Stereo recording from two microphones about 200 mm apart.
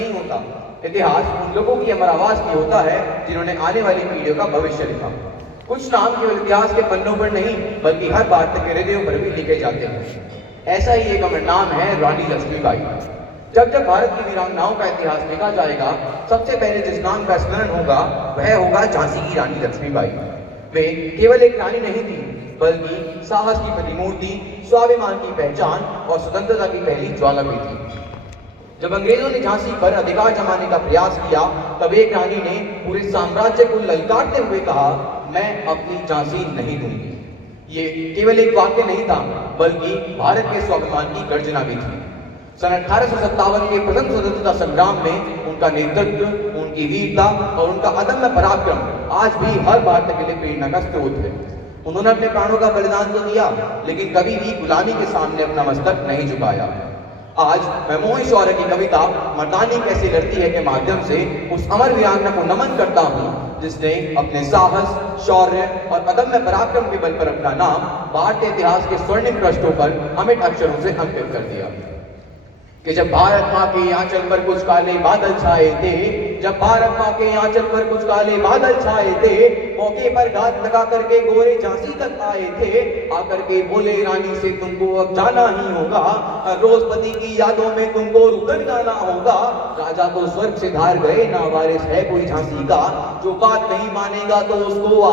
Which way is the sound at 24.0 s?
15° right (ahead or behind).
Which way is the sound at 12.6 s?
15° right (ahead or behind).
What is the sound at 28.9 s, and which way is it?
A man's voice, 20° right (ahead or behind).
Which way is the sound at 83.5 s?
15° right (ahead or behind).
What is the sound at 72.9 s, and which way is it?
A man's voice, 20° right (ahead or behind).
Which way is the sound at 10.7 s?
15° right (ahead or behind).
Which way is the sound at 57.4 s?
15° right (ahead or behind).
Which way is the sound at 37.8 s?
20° right (ahead or behind).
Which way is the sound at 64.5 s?
20° right (ahead or behind).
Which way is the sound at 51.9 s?
15° right (ahead or behind).